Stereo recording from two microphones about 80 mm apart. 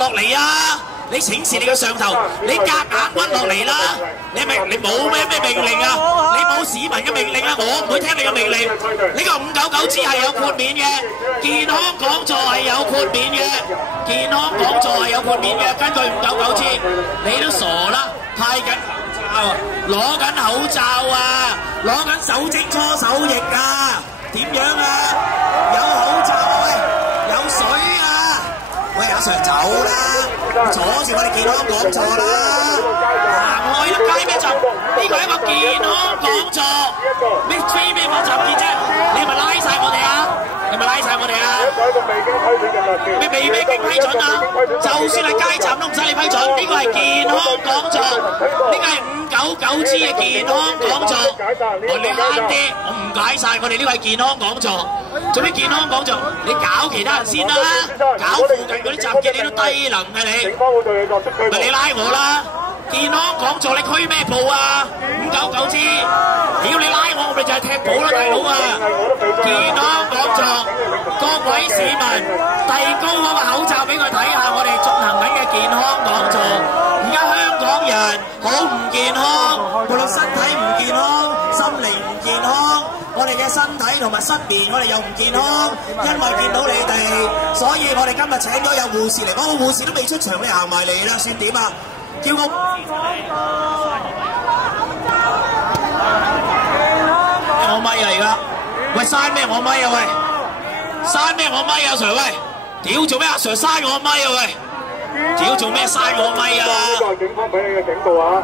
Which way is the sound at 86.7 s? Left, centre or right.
Left.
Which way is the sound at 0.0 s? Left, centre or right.
Centre.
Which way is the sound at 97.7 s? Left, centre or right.
Centre.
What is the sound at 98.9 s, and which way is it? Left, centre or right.
A man's voice, centre.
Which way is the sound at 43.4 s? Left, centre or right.
Centre.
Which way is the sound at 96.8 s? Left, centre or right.
Left.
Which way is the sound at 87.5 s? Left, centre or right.
Left.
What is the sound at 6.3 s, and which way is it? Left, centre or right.
A man's voice, centre.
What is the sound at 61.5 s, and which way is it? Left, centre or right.
Speech, centre.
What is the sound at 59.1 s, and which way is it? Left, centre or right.
Speech, centre.